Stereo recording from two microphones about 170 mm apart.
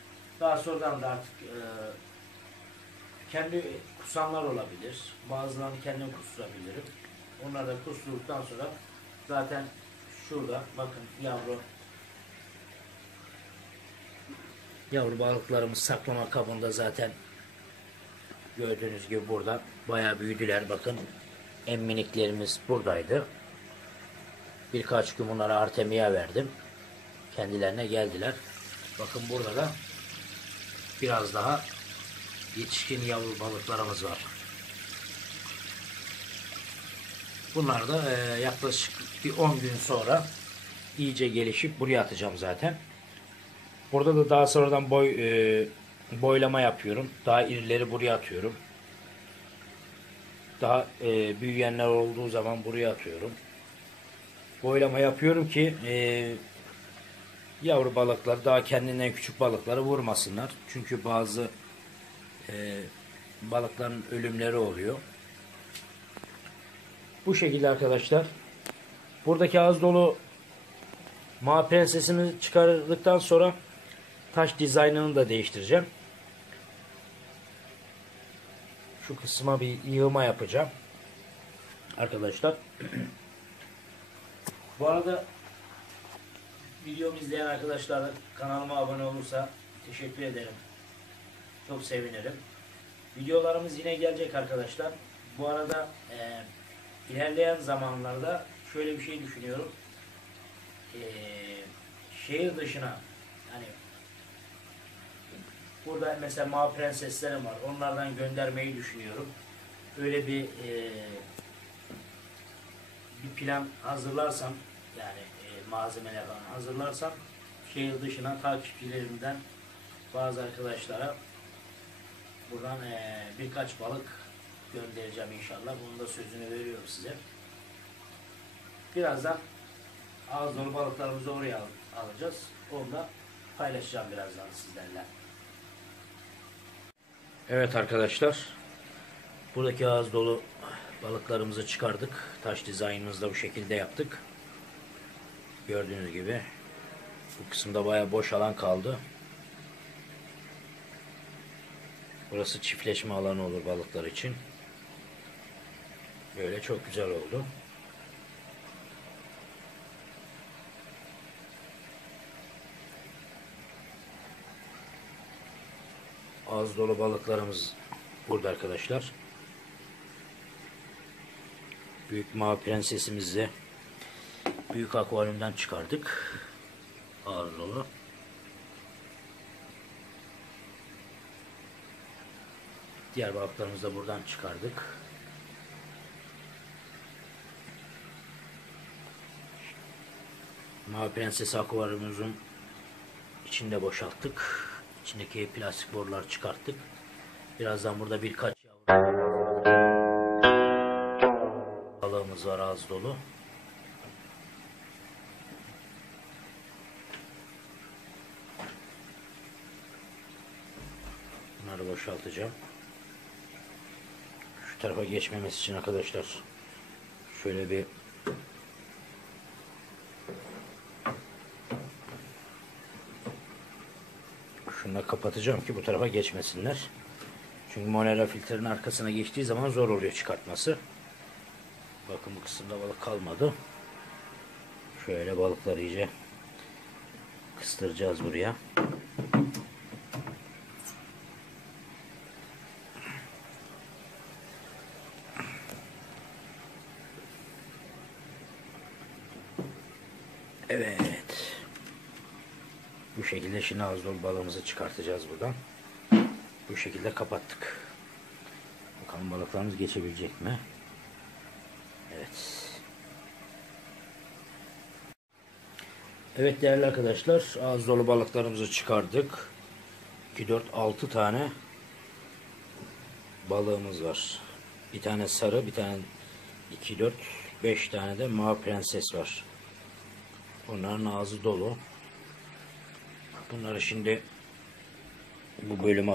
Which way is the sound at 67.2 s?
20° right (ahead or behind).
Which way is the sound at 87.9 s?
Centre (ahead or behind).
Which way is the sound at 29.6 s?
10° right (ahead or behind).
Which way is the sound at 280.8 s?
5° right (ahead or behind).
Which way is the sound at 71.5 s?
10° right (ahead or behind).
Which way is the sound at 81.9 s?
45° right (ahead or behind).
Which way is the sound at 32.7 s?
5° right (ahead or behind).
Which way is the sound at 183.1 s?
10° right (ahead or behind).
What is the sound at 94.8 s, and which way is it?
Speech, centre (ahead or behind).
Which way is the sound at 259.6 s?
15° right (ahead or behind).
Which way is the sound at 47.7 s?
Centre (ahead or behind).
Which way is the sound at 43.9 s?
Centre (ahead or behind).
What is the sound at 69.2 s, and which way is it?
Speech, 10° right (ahead or behind).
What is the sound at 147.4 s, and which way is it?
Speech, centre (ahead or behind).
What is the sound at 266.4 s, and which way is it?
Speech, 25° left (ahead or behind).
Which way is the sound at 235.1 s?
Centre (ahead or behind).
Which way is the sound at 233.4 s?
10° right (ahead or behind).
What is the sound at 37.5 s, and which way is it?
Speech, 5° right (ahead or behind).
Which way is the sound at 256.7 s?
Centre (ahead or behind).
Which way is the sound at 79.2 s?
10° right (ahead or behind).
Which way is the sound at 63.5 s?
Centre (ahead or behind).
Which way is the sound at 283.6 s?
5° right (ahead or behind).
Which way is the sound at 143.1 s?
Centre (ahead or behind).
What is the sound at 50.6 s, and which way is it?
Speech, centre (ahead or behind).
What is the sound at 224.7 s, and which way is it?
Speech, 5° left (ahead or behind).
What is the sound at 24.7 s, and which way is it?
Speech, 5° right (ahead or behind).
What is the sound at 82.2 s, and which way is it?
Speech, 20° right (ahead or behind).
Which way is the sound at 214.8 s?
5° right (ahead or behind).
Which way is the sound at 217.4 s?
15° right (ahead or behind).